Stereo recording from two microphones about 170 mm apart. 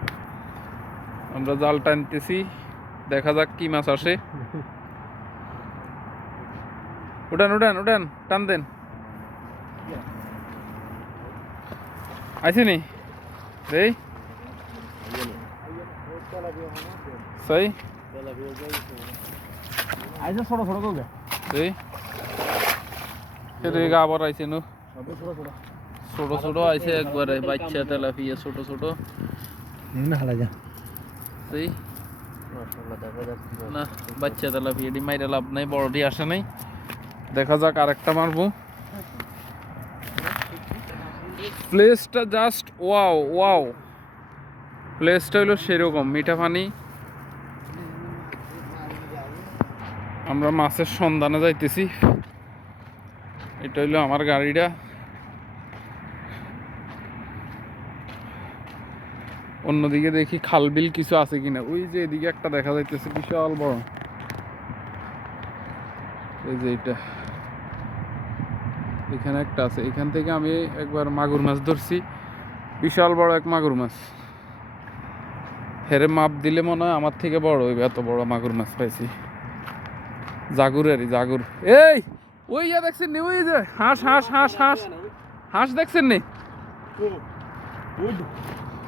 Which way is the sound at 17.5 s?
15° right (ahead or behind).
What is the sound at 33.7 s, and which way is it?
Speech, 5° right (ahead or behind).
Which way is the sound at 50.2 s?
10° right (ahead or behind).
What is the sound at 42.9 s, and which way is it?
Speech, 5° right (ahead or behind).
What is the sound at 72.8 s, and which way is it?
Speech, 15° right (ahead or behind).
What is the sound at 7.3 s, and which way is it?
Speech, 15° right (ahead or behind).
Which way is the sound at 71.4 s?
Centre (ahead or behind).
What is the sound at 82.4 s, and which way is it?
Speech, 30° right (ahead or behind).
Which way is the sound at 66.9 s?
60° right (ahead or behind).